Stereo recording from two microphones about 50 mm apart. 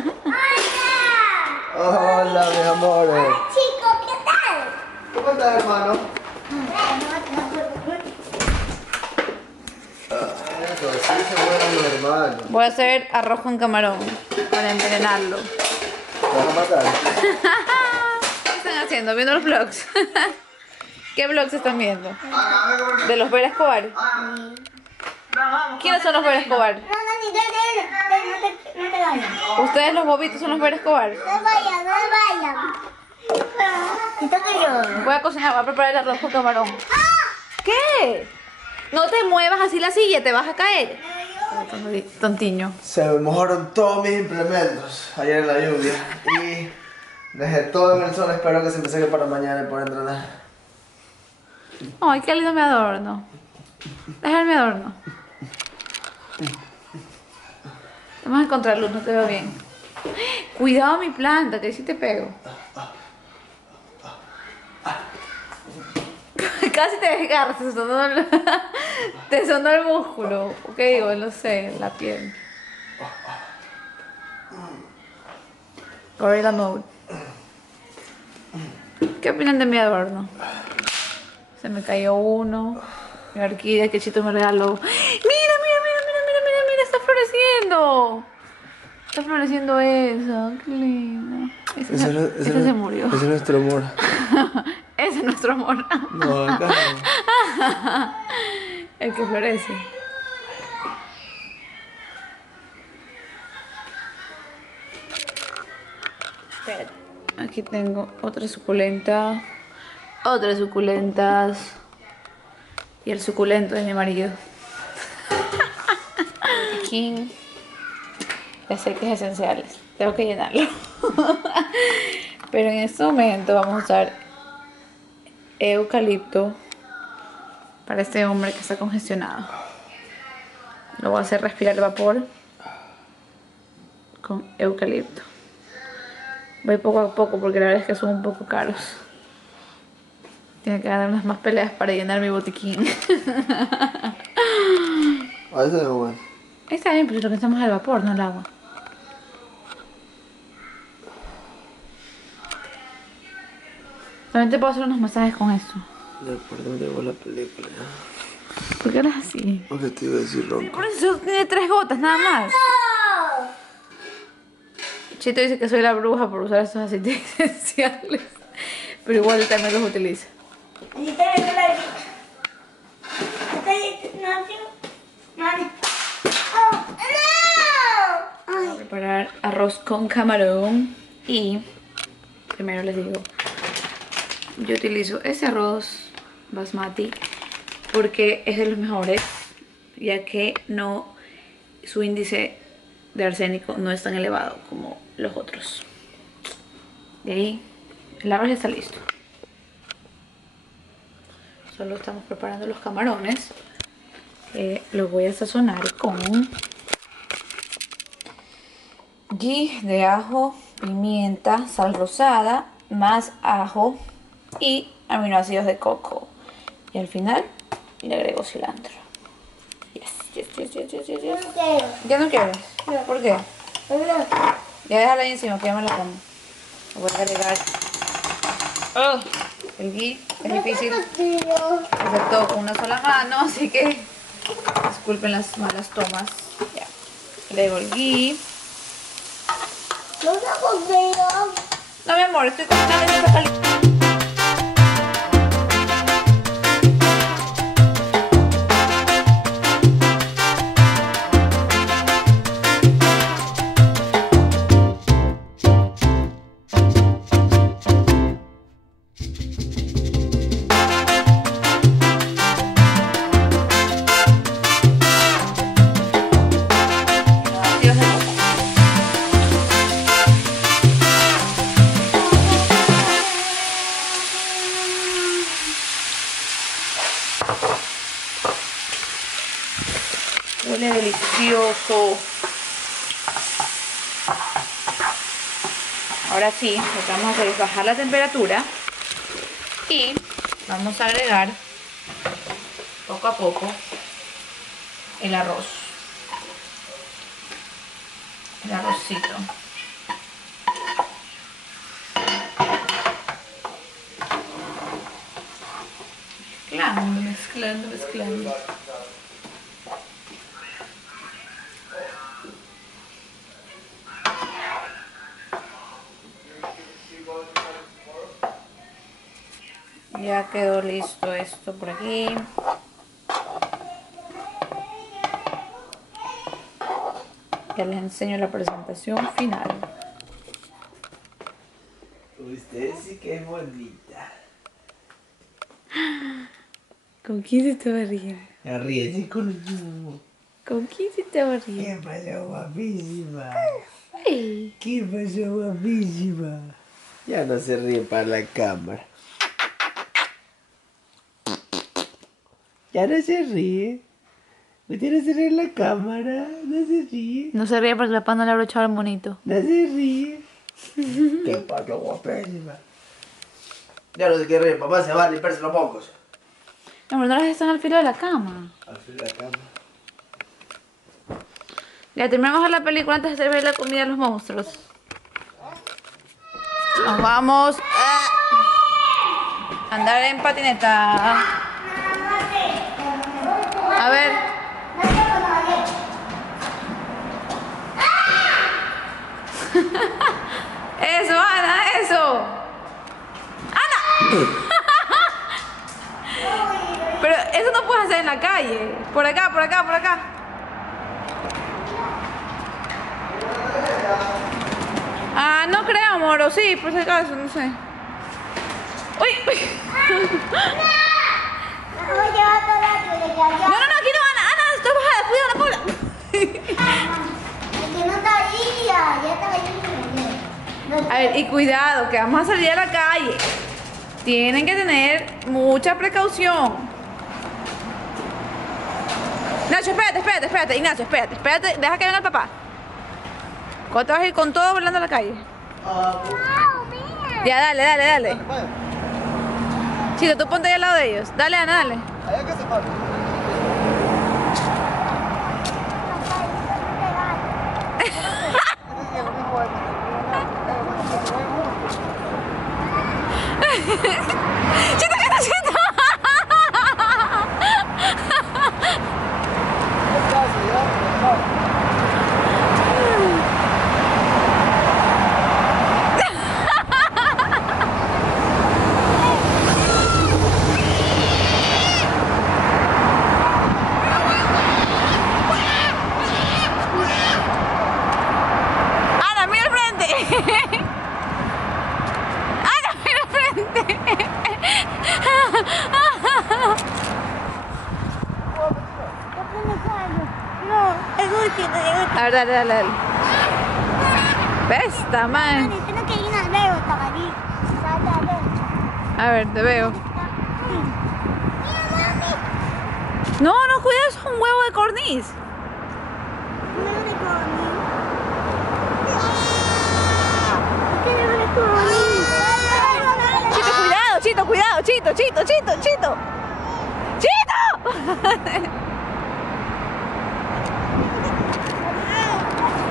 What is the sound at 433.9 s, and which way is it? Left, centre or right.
Speech, centre.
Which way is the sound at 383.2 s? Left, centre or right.
Right.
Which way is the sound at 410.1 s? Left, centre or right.
Centre.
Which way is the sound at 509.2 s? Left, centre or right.
Centre.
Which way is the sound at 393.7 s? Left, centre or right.
Centre.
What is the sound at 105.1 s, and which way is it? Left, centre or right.
Music, left.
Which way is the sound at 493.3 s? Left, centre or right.
Left.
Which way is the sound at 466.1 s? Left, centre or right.
Centre.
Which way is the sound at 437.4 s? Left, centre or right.
Centre.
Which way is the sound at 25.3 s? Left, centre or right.
Centre.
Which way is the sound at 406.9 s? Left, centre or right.
Centre.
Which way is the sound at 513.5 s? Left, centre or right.
Centre.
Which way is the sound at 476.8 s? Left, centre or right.
Centre.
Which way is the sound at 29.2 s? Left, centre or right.
Centre.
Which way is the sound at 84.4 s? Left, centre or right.
Left.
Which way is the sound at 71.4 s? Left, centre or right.
Centre.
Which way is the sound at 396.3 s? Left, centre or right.
Centre.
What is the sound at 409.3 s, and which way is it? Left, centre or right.
Speech, right.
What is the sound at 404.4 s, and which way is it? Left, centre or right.
Bird, centre.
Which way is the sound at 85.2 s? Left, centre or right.
Left.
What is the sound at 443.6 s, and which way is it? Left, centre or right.
Vehicle, right.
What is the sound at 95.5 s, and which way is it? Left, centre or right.
Speech, centre.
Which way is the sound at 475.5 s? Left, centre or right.
Centre.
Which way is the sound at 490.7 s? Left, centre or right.
Centre.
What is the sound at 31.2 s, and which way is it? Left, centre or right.
Speech, centre.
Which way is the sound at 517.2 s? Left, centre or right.
Centre.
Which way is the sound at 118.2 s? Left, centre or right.
Centre.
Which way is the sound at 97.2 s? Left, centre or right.
Centre.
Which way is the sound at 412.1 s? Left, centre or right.
Left.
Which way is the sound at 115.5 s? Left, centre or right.
Centre.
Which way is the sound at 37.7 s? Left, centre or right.
Left.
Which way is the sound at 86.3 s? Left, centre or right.
Centre.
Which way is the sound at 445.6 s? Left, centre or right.
Centre.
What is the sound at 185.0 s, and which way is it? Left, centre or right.
Speech, centre.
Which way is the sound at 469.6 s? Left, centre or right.
Right.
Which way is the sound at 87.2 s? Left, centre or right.
Right.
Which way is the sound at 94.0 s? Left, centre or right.
Right.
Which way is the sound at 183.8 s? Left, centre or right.
Left.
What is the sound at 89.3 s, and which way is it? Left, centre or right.
A woman's voice, right.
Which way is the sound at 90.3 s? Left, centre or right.
Centre.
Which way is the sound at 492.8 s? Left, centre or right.
Left.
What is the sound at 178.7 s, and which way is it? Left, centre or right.
Speech, centre.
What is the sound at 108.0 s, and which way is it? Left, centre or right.
Speech, centre.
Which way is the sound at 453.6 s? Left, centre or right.
Centre.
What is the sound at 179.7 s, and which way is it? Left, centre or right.
Speech, centre.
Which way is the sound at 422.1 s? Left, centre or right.
Centre.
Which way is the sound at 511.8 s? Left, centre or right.
Centre.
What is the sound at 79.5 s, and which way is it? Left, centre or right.
Speech, centre.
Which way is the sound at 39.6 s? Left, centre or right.
Centre.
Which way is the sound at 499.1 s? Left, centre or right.
Centre.